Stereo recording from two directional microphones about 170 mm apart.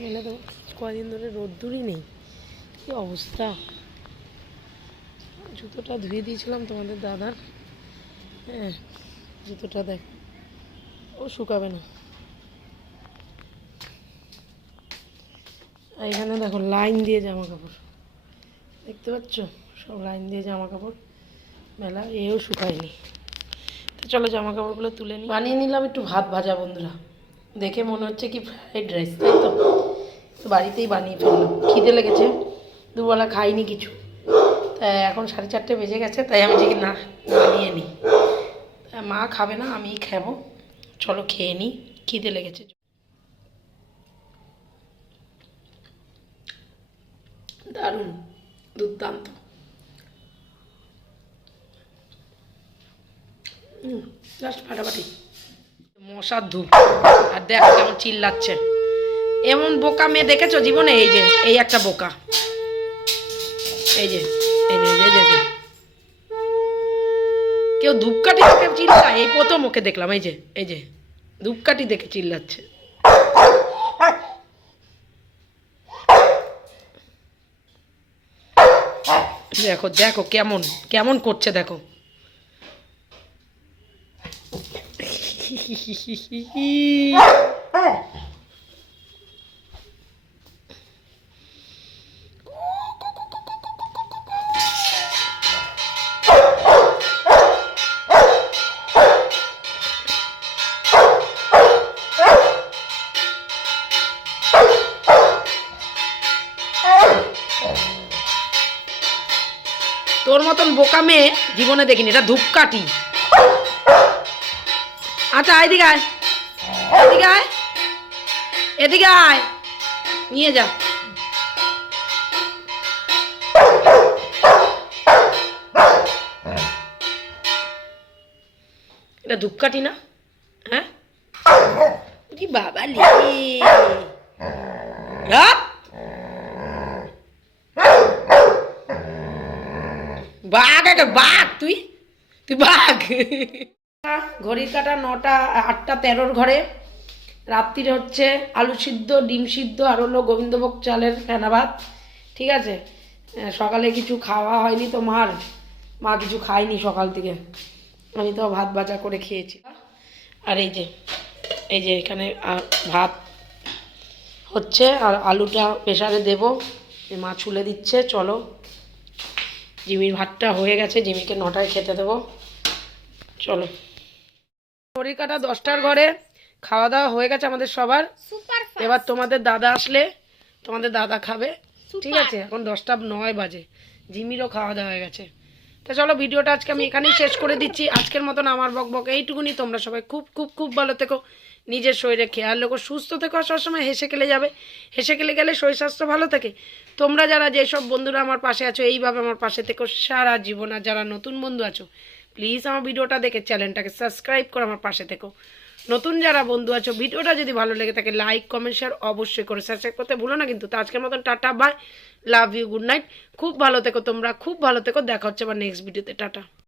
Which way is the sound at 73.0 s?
15° left (ahead or behind).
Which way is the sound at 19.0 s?
50° right (ahead or behind).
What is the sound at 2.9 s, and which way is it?
Speech, 30° right (ahead or behind).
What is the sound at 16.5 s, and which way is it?
A woman's voice, 40° right (ahead or behind).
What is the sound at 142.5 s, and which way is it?
Speech, centre (ahead or behind).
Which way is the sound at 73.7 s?
5° right (ahead or behind).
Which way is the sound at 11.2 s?
35° left (ahead or behind).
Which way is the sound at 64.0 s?
Centre (ahead or behind).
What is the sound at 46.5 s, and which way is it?
Tick-tock, 5° right (ahead or behind).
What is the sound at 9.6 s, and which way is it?
Speech, 50° left (ahead or behind).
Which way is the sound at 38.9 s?
Centre (ahead or behind).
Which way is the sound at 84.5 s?
15° left (ahead or behind).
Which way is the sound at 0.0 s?
25° right (ahead or behind).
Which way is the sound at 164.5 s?
5° left (ahead or behind).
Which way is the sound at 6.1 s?
60° left (ahead or behind).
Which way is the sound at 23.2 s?
15° left (ahead or behind).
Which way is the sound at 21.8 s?
55° right (ahead or behind).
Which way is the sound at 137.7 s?
10° left (ahead or behind).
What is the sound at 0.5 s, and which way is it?
Speech, 10° right (ahead or behind).